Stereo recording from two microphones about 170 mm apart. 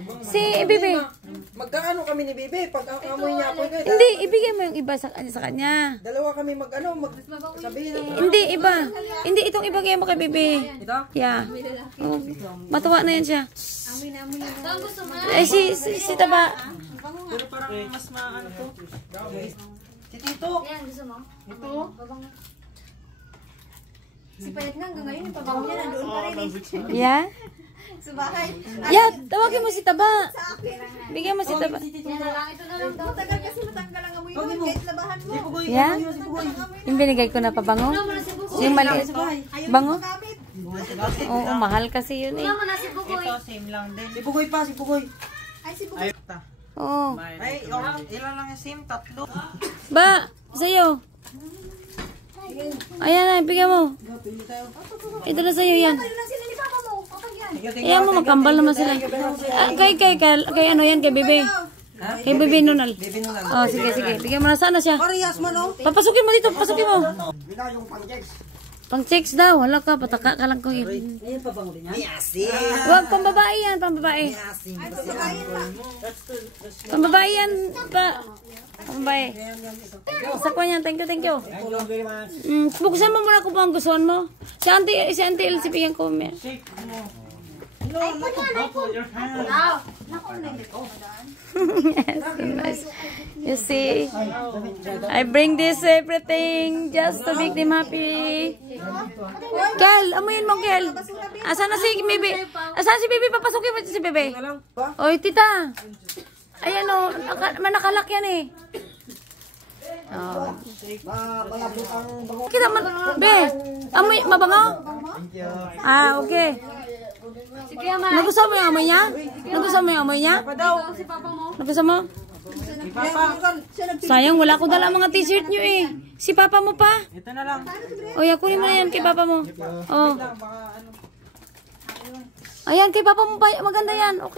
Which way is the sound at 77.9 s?
35° right (ahead or behind).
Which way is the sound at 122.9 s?
25° right (ahead or behind).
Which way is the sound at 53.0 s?
25° right (ahead or behind).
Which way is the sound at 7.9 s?
65° right (ahead or behind).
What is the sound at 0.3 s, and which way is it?
A woman's voice, 55° right (ahead or behind).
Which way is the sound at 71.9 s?
15° right (ahead or behind).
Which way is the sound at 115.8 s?
15° right (ahead or behind).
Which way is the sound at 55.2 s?
40° right (ahead or behind).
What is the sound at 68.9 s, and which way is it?
A woman's voice, 50° right (ahead or behind).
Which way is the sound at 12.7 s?
65° right (ahead or behind).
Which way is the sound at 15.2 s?
75° right (ahead or behind).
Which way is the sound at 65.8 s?
35° right (ahead or behind).